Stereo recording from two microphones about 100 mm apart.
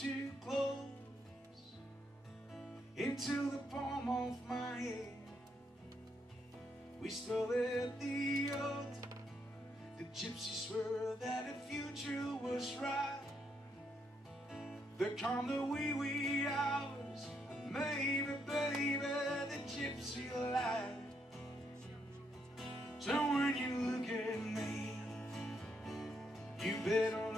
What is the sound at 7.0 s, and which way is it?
Music, centre (ahead or behind).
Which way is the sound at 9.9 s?
Centre (ahead or behind).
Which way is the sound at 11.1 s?
Centre (ahead or behind).